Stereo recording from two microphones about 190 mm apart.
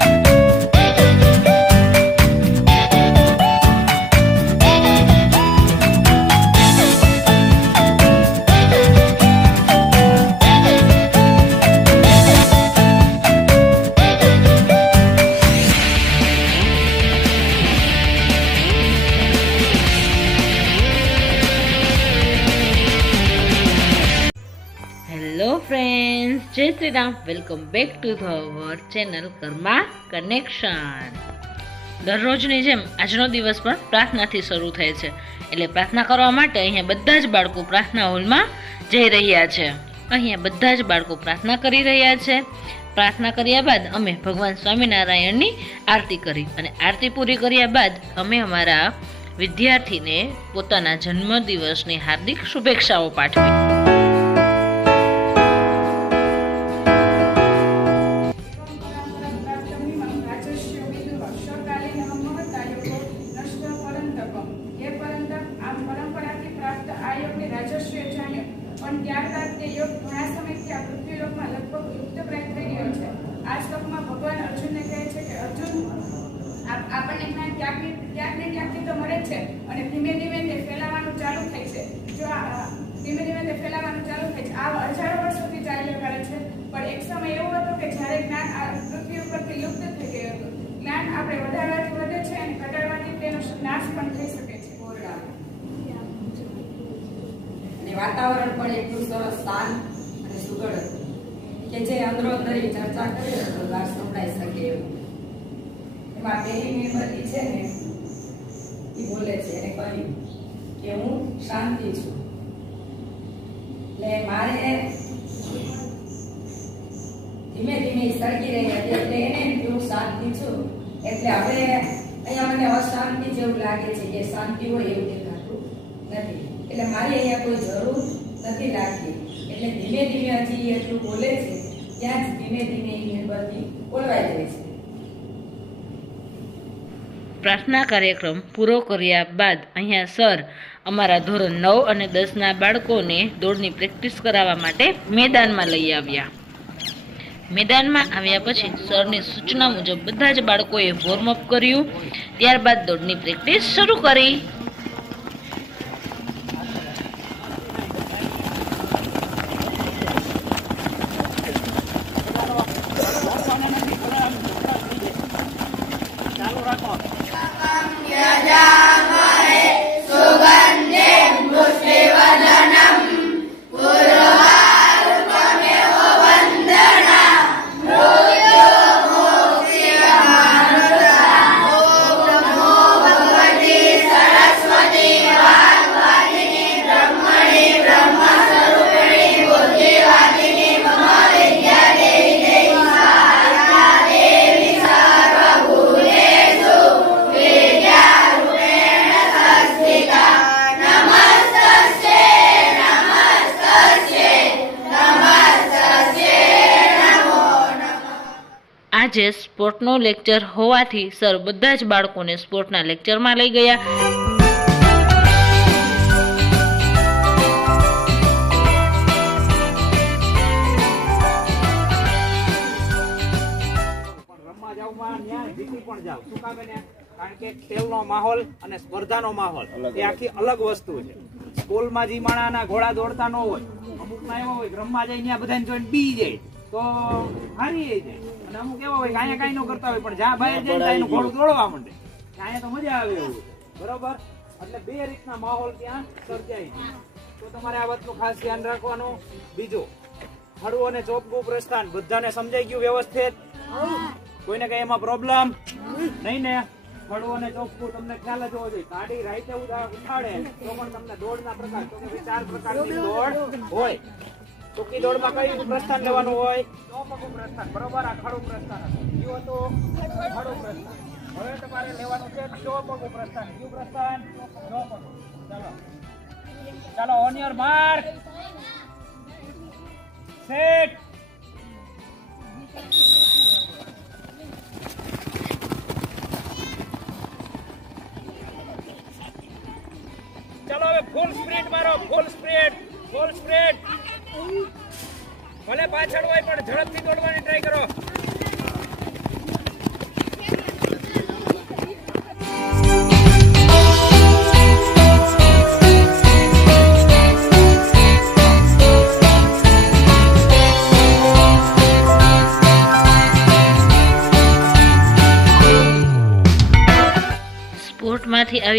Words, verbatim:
Hello friends, જય Shri Ram. Welcome back to the our channel Karma connection. દરરોજની જેમ આજનો દિવસ પણ પ્રાર્થનાથી શરૂ થાય છે, એટલે પ્રાર્થના કરવા માટે અહીંયા બધા જ બાળકો પ્રાર્થના હોલમાં જઈ રહ્યા છે. અહીંયા બધા જ બાળકો પ્રાર્થના કરી રહ્યા છે. પ્રાર્થના કર્યા બાદ અમે ભગવાન સ્વામિનારાયણની આરતી કરી અને આરતી પૂરી કર્યા બાદ અમે અમારા વિદ્યાર્થીને પોતાના જન્મદિવસની હાર્દિક શુભેચ્છાઓ પાઠવી. પણ ત્યારબાદ તે યોગ ઘણા સમયથી આ પૃથ્વીલોકમાં લગભગ લુપ્તપ્રાય થઈ રહ્યો છે. આ શ્લોકમાં ભગવાન અર્જુનને કહે છે કે અર્જુન, આપણને જ્ઞાન ક્યાંકને ક્યાંકને ક્યાંકથી તો મળે છે અને ધીમે ધીમે તે ફેલાવાનું ચાલુ થાય છે. જો ધીમે ધીમે તે ફેલાવાનું ચાલુ થાય છે. આ હજારો વર્ષોથી ચાલ્યા કરે છે, પણ એક સમય એવો હતો કે જ્યારે જ્ઞાન આ પૃથ્વી ઉપરથી લુપ્ત થઈ ગયું હતું. જ્ઞાન આપણે વધારવાથી વધે છે અને ઘટાડવાથી તેનો નાશ પણ થઈ શકે છે. વાતાવરણ પણ એટલું સરસ શાંત અને સુઘડ હતું કે જે અંદરોઅંદરી ચર્ચા કરીએ તો બહાર સંભળાઈ શકે એવું. એમાં પહેલી મેમ્બરી છે ને, એ બોલે છે, એને કહ્યું કે હું શાંતિ છું. એટલે મારે ધીમે ધીમે સળગી રહી હતી, એટલે એને હું શાંતિ છું. એટલે હવે અહીંયા મને અશાંતિ જેવું લાગે છે કે શાંતિ હોય એવું દેખાતું નથી. એટલે મારી અહીંયા કોઈ જરૂર નથી લાગતી. એટલે ધીમે ધીમે હજી એટલું બોલે છે, ત્યાં જ ધીમે ધીમે મીણબત્તી બોલવાઈ જાય છે. પ્રાર્થના કાર્યક્રમ પૂરો કર્યા બાદ અહીંયા સર અમારા ધોરણ નવ અને દસના બાળકોને દોડની પ્રેક્ટિસ કરાવવા માટે મેદાનમાં લઈ આવ્યા. મેદાનમાં આવ્યા પછી સરની સૂચના મુજબ બધા જ બાળકોએ વોર્મઅપ કર્યું. ત્યારબાદ દોડની પ્રેક્ટિસ શરૂ કરી. ચાલુ રાખો. યજામહે સુગંધિમ પુષ્ટિવર્ધનમ પુર્વારુકમેવ વંદના મૃત્યો મોક્ષિયમામૃતા. ઓમ નમો ભગવતી સરસ્વતી વાગ્વાદિની બ્રહ્મણી બ્રહ્મ સ્વરૂપિણી બુદ્ધિવાદિની મમ વિદ્યા દેવી દેવી સ્વાહા દેવી સર્વભૂતેષુ વિદ્યારૂપેણ સંસ્થિતા. નમસ્તસ્યે નમસ્તસ્યે નમસ્તસ્યે નમો નમઃ. આજે સ્પોર્ટનો લેક્ચર હોવાથી સર બધા જ બાળકોને સ્પોર્ટના લેક્ચરમાં લઈ ગયા. કારણ કે ખેલનો માહોલ અને સ્પર્ધાનો માહોલ એ આખી અલગ વસ્તુ છે. સ્કૂલમાં જે માણાના ઘોડા દોડતા ન હોય, અમુક ના એવા હોય રમવા જાય ત્યાં બધાને જોઈને બી જાય તો હારી જાય, અને અમુક એવા હોય કે અહીંયા કઈ ન કરતા હોય પણ જ્યાં બહાર જાય એનું ઘોડું દોડવા માંડે, અહીંયા તો મજા આવે એવું. બરોબર, એટલે બે રીતના માહોલ ત્યાં સર્જાય છે. તો તમારે આ વાતનું ખાસ ધ્યાન રાખવાનું. બીજું, હળવું અને ચોપગું પ્રસ્થાન બધાને સમજાઈ ગયું વ્યવસ્થિત? કોઈને કઈ એમાં પ્રોબ્લેમ નહીં ને? હળવું અને ચોખ્ખું તમને ખ્યાલ જ હોવો જોઈએ. ગાડી રાઈતે ઉઠાડે તો પણ તમને દોડના પ્રકાર, તો કે ચાર પ્રકારની દોડ હોય. ટૂંકી દોડમાં કઈ પ્રસ્થાન લેવાનું હોય? ચોપગું પ્રસ્થાન. બરોબર, આ ખડું પ્રસ્થાન હતું, તો ખડું પ્રસ્થાન. હવે તમારે લેવાનું છે ચોપગું પ્રસ્થાન. કયું પ્રસ્થાન? ચોપગું. ચાલો ચાલો, ઓન યોર માર્ક, સેટ. ચાલો હવે ફૂલ સ્પ્રિન્ટ મારો, ફૂલ સ્પ્રિન્ટ, ફૂલ સ્પ્રિન્ટ. ભલે પાછળ હોય પણ ઝડપથી દોડવાની ટ્રાય કરો. સ્પોર્ટમાંથી આવી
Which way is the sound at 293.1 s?
90° left.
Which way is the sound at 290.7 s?
75° left (ahead or behind).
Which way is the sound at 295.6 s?
65° left (ahead or behind).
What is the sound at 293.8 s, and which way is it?
Chatter, 35° left (ahead or behind).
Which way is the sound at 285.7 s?
Centre (ahead or behind).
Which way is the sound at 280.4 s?
40° right (ahead or behind).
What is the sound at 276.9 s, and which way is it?
A man's voice, 25° right (ahead or behind).